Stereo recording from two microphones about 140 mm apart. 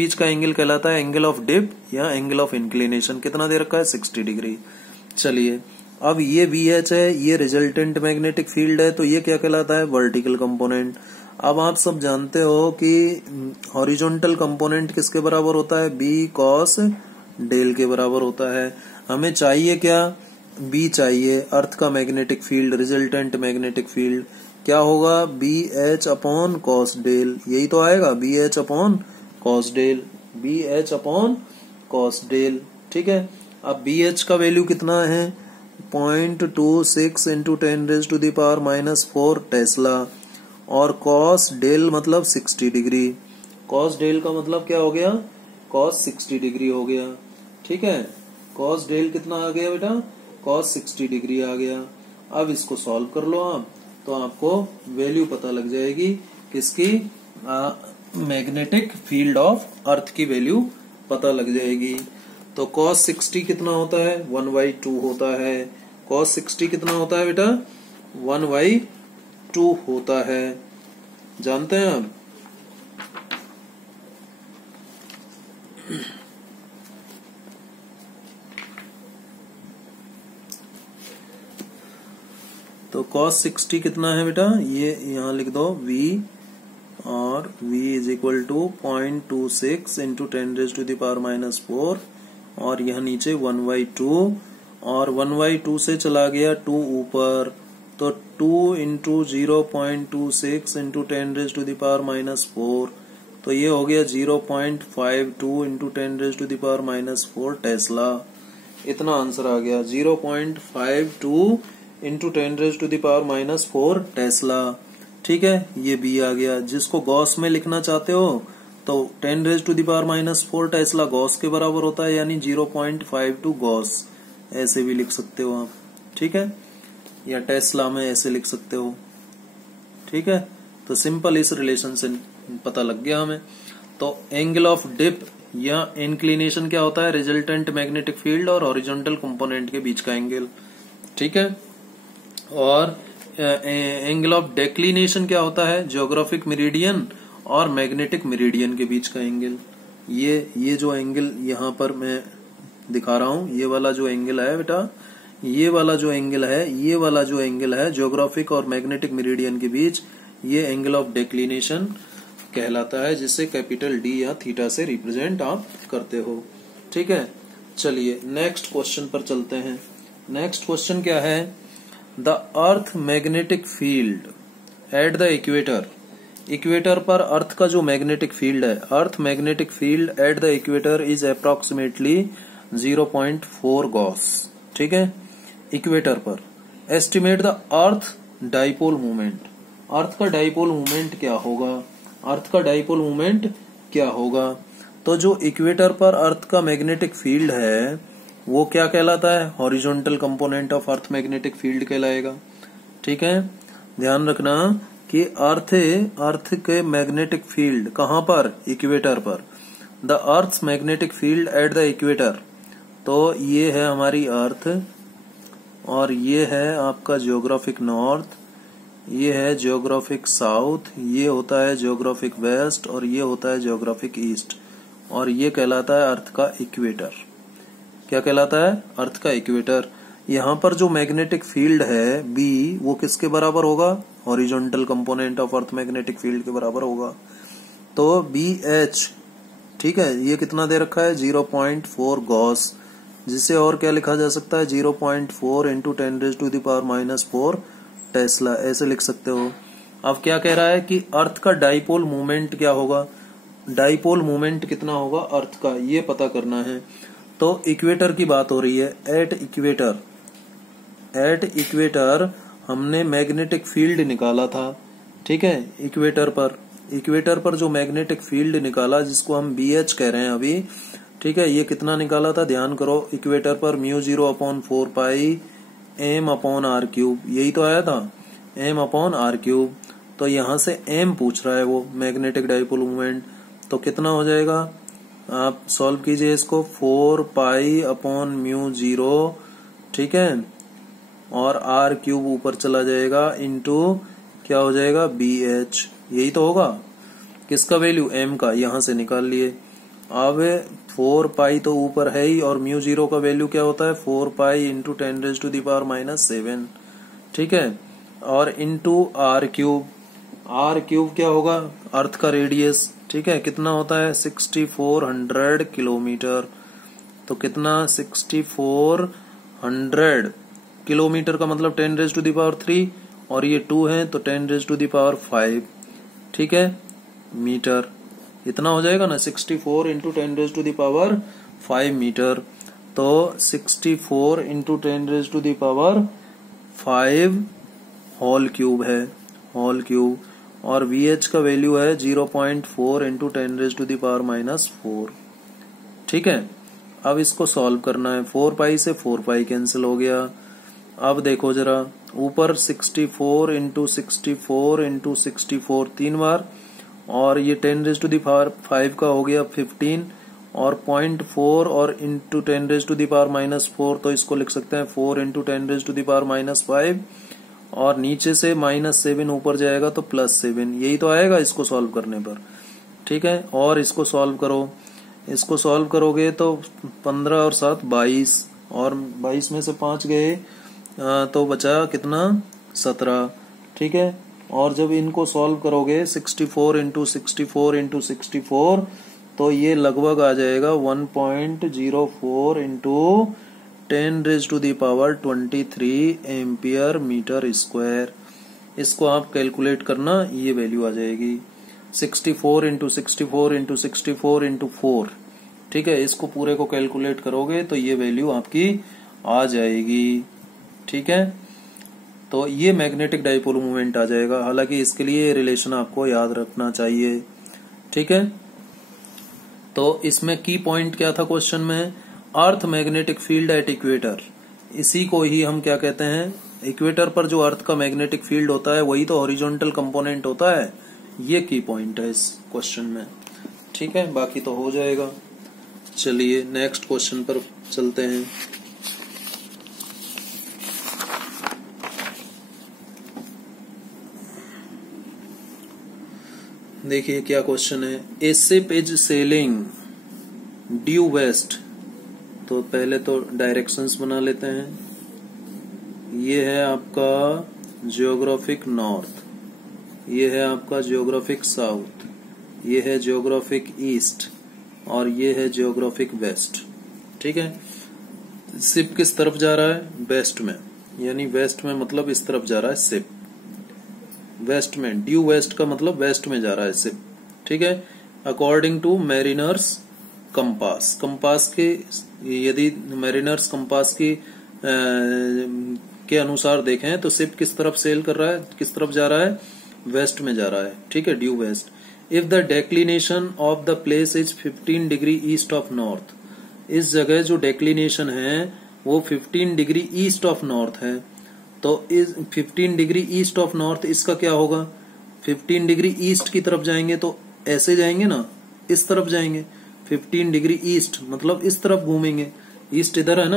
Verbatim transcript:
बीच का एंगल कहलाता है एंगल ऑफ डिप या एंगल ऑफ इंक्लिनेशन। कितना दे रखा है? साठ डिग्री। चलिए अब ये वी एच है, ये रिजल्टेंट मैग्नेटिक फील्ड है, तो ये क्या कहलाता है? Vertical component. अब आप सब जानते हो कि हॉरिजॉन्टल कंपोनेंट किसके बराबर होता है? बी कॉस डेल के बराबर होता है। हमें चाहिए क्या? बी चाहिए, अर्थ का magnetic field, resultant magnetic field क्या होगा? B H upon cos del, यही तो आएगा, B H upon cos del, B H upon cos del. ठीक है, अब बी एच का वैल्यू कितना है? Point two six into ten raise to the power minus four Tesla, और कॉस डेल मतलब साठ डिग्री। कॉस डेल का मतलब क्या हो गया? कॉस साठ डिग्री हो गया। ठीक है, कॉस डेल कितना आ गया बेटा? कॉस साठ डिग्री आ गया। अब इसको सॉल्व कर लो आप, तो आपको वैल्यू पता लग जाएगी किसकी? मैग्नेटिक फील्ड ऑफ अर्थ की वैल्यू पता लग जाएगी। तो कॉस साठ कितना होता है? वन बाई टू होता है। कॉस साठ कितना होता है बेटा? वन बाई टू होता है, जानते हैं आप। तो कॉस साठ कितना है बेटा? ये यहां लिख दो v, और v is equal two point two six into ten raise to the power minus four, और यह नीचे वन बाई टू, और वन बाई टू से चला गया टू ऊपर, तो two into zero point two six into ten raise to the power minus four, तो ये हो गया zero point five two into ten raise to the power minus four Tesla. इतना आंसर आ गया, zero point five two into ten raise to the power minus four Tesla. ठीक है, ये B आ गया। जिसको गॉस में लिखना चाहते हो तो ten raise to the power minus four Tesla Gauss के बराबर होता है, यानी zero point five to Gauss, ऐसे भी लिख सकते हो आप। ठीक है, या टेस्ला में ऐसे लिख सकते हो। ठीक है, तो सिंपल इस रिलेशन से पता लग गया हमें। तो एंगल ऑफ डिप या इंक्लिनेशन क्या होता है? रिजल्टेंट मैग्नेटिक फील्ड और हॉरिजॉन्टल कंपोनेंट के बीच का एंगल। ठीक है, और एंगल ऑफ डेक्लिनेशन क्या होता है? ज्योग्राफिक मेरिडियन और मैग्नेटिक मेरिडियन के बीच का एंगल। ये ये जो एंगल यहाँ पर मैं दिखा रहा हूं, ये वाला जो एंगल है बेटा, ये वाला जो एंगल है, ये वाला जो एंगल है ज्योग्राफिक और मैग्नेटिक मेरिडियन के बीच, ये एंगल ऑफ डेक्लिनेशन कहलाता है, जिसे कैपिटल डी या थीटा से रिप्रेजेंट आप करते हो। ठीक है, चलिए नेक्स्ट क्वेश्चन पर चलते हैं। नेक्स्ट क्वेश्चन क्या है? The earth magnetic field at the equator, equator पर अर्थ का जो मैग्नेटिक फील्ड है, earth magnetic field at the equator is approximately zero point four Gauss. ठीक है, इक्वेटर पर estimate the earth dipole movement, अर्थ का डाइपोल मूवमेंट क्या होगा? अर्थ का डाइपोल मूवमेंट क्या होगा? तो जो इक्वेटर पर अर्थ का मैग्नेटिक फील्ड है वो क्या कहलाता है? Horizontal component of earth magnetic field कहलाएगा। ठीक है, ध्यान रखना कि अर्थ अर्थ के मैग्नेटिक फील्ड कहां पर? इक्वेटर पर। The earth magnetic field at the equator, तो ये है हमारी अर्थ, और ये है आपका ज्योग्राफिक नॉर्थ, ये है ज्योग्राफिक साउथ, ये होता है ज्योग्राफिक वेस्ट, और ये होता है ज्योग्राफिक ईस्ट, और ये कहलाता है अर्थ का इक्वेटर। क्या कहलाता है? अर्थ का इक्वेटर। यहाँ पर जो मैग्नेटिक फील्ड है बी, वो किसके बराबर होगा? Horizontal component of earth magnetic field के बराबर होगा। तो बी एच, ठीक है, ये कितना दे रखा है? जीरो पॉइंट फोर गॉस, जिसे और क्या लिखा जा सकता है? Zero point four into ten raise to the power minus four Tesla, ऐसे लिख सकते हो। अब क्या कह रहा है कि अर्थ का डाइपोल मूवमेंट क्या होगा? डाइपोल मूवमेंट कितना होगा अर्थ का, ये पता करना है। तो इक्वेटर की बात हो रही है, एट इक्वेटर एट इक्वेटर हमने मैग्नेटिक फील्ड निकाला था, ठीक है, इक्वेटर पर इक्वेटर पर जो मैग्नेटिक फील्ड निकाला जिसको हम बी एच कह रहे हैं अभी, ठीक है, ये कितना निकाला था ध्यान करो, इक्वेटर पर mu zero upon four pi M upon are cube, यही तो आया था, एम अपॉन आर क्यूब। तो यहां से एम पूछ रहा है वो मैग्नेटिक डाइपोल मूवमेंट, तो कितना हो जाएगा, आप सॉल्व कीजिए इसको, four pi upon mu zero, ठीक है, और आर क्यूब ऊपर चला जाएगा इंटू क्या हो जाएगा बी एच, यही तो होगा, किसका वैल्यू एम का, यहां से निकाल लिए। अब फोर पाई तो ऊपर है ही और म्यू जीरो का वैल्यू क्या होता है four pi into ten raise to the power minus seven, ठीक है, और into are cube, are cube क्या होगा अर्थ का रेडियस, ठीक है, कितना होता है सिक्सटी फोर हंड्रेड किलोमीटर, तो कितना सिक्सटी फोर हंड्रेड किलोमीटर का मतलब ten raise to the power three, और ये टू है तो ten raise to the power five, ठीक है, मीटर, इतना हो जाएगा ना, sixty four into ten raise to the power five metre, तो sixty four into ten raise to the power five whole cube है, होल क्यूब, और वी एच का वैल्यू है zero point four into ten raise to the power minus four, ठीक है। अब इसको solve करना है, फोर पाई से फोर पाई कैंसिल हो गया। अब देखो जरा, ऊपर sixty four into sixty four into sixty four तीन बार, और ये ten raise to the power five का हो गया फिफ्टीन, और पॉइंट फोर और into ten raise to the power minus four, तो इसको लिख सकते हैं four into ten raise to the power minus five, और नीचे से माइनस सेवन ऊपर जाएगा तो प्लस सेवन, यही तो आएगा इसको सॉल्व करने पर, ठीक है। और इसको सॉल्व करो, इसको सॉल्व करोगे तो पंद्रह और सात बाईस, और बाईस में से पांच गए तो बचा कितना सत्रह, ठीक है। और जब इनको सॉल्व करोगे sixty four into sixty four into sixty four, तो ये लगभग आ जाएगा one point zero four into ten raise to the power twenty three ampere metre square. इसको आप कैलकुलेट करना, ये वैल्यू आ जाएगी sixty four into sixty four into sixty four into four, ठीक है। इसको पूरे को कैलकुलेट करोगे तो ये वैल्यू आपकी आ जाएगी, ठीक है। तो ये मैग्नेटिक डाइपोल मूवमेंट आ जाएगा। हालांकि इसके लिए रिलेशन आपको याद रखना चाहिए, ठीक है। तो इसमें की पॉइंट क्या था क्वेश्चन में, earth magnetic field at equator, इसी को ही हम क्या कहते हैं, इक्वेटर पर जो अर्थ का मैग्नेटिक फील्ड होता है वही तो हॉरिजॉन्टल कंपोनेंट होता है, ये की पॉइंट है इस क्वेश्चन में, ठीक है। बाकी तो हो जाएगा। चलिए नेक्स्ट क्वेश्चन पर चलते हैं। देखिए क्या क्वेश्चन है, ए ship is selling due waste, तो पहले तो डायरेक्शंस बना लेते हैं। ये है आपका जियोग्राफिक नॉर्थ, ये है आपका जियोग्राफिक साउथ, ये है जियोग्राफिक ईस्ट, और ये है जियोग्राफिक वेस्ट, ठीक है। शिप किस तरफ जा रहा है, वेस्ट में, यानी वेस्ट में मतलब इस तरफ जा रहा है शिप, वेस्ट में, ड्यू वेस्ट का मतलब वेस्ट में जा रहा है शिप, ठीक है। According to mariners compass, compass के यदि मैरिनर्स कंपास की आ, के अनुसार देखें तो शिप किस तरफ सेल कर रहा है, किस तरफ जा रहा है, वेस्ट में जा रहा है, ठीक है, due waste. If the declination of the place is fifteen degree east of north, इस जगह जो डेक्लिनेशन है वो fifteen degree east of north है, तो इस fifteen degree east of north इसका क्या होगा, फिफ्टीन डिग्री ईस्ट की तरफ जाएंगे तो ऐसे जाएंगे ना, इस तरफ जाएंगे, फिफ्टीन डिग्री ईस्ट मतलब इस तरफ घूमेंगे, ईस्ट इधर है ना,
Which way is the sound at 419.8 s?
10° left (ahead or behind).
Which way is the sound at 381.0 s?
Centre (ahead or behind).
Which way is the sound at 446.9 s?
Centre (ahead or behind).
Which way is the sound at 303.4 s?
15° left (ahead or behind).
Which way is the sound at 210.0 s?
10° left (ahead or behind).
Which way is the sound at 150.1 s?
15° left (ahead or behind).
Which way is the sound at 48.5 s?
20° right (ahead or behind).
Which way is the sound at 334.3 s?
5° right (ahead or behind).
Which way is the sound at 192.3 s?
Centre (ahead or behind).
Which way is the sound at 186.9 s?
15° left (ahead or behind).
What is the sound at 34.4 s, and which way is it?
Speech, 15° left (ahead or behind).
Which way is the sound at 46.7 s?
20° right (ahead or behind).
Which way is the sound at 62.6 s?
Centre (ahead or behind).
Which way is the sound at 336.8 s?
10° left (ahead or behind).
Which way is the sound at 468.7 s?
10° left (ahead or behind).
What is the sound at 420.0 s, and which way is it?
Speech, 10° left (ahead or behind).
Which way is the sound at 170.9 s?
10° right (ahead or behind).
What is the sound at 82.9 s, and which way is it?
Speech, 15° left (ahead or behind).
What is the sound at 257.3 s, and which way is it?
Speech, 15° left (ahead or behind).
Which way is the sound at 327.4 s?
10° left (ahead or behind).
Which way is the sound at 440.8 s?
15° right (ahead or behind).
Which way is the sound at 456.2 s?
10° left (ahead or behind).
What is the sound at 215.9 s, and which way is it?
Speech, 20° left (ahead or behind).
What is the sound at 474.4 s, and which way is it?
Speech, 10° left (ahead or behind).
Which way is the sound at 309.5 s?
Centre (ahead or behind).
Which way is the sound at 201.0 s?
Centre (ahead or behind).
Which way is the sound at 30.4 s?
15° right (ahead or behind).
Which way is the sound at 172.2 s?
15° left (ahead or behind).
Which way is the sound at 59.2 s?
50° right (ahead or behind).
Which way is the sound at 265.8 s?
10° left (ahead or behind).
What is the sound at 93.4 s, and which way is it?
Speech, 15° left (ahead or behind).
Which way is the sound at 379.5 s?
15° right (ahead or behind).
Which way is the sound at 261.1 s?
20° left (ahead or behind).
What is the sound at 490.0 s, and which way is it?
Speech, 10° left (ahead or behind).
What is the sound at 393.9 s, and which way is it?
Speech, centre (ahead or behind).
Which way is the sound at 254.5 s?
Centre (ahead or behind).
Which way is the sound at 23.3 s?
20° left (ahead or behind).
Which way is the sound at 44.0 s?
10° right (ahead or behind).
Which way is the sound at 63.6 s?
15° left (ahead or behind).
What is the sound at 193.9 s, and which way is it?
Speech, centre (ahead or behind).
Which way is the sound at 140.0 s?
15° left (ahead or behind).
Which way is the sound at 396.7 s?
5° left (ahead or behind).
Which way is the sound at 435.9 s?
Centre (ahead or behind).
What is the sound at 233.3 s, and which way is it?
Speech, 20° left (ahead or behind).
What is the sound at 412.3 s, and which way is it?
Speech, 10° left (ahead or behind).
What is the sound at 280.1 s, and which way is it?
Speech, 15° left (ahead or behind).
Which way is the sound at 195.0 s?
20° left (ahead or behind).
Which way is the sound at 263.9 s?
Centre (ahead or behind).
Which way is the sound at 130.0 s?
15° left (ahead or behind).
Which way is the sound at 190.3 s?
15° right (ahead or behind).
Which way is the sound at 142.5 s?
10° left (ahead or behind).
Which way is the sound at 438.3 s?
30° right (ahead or behind).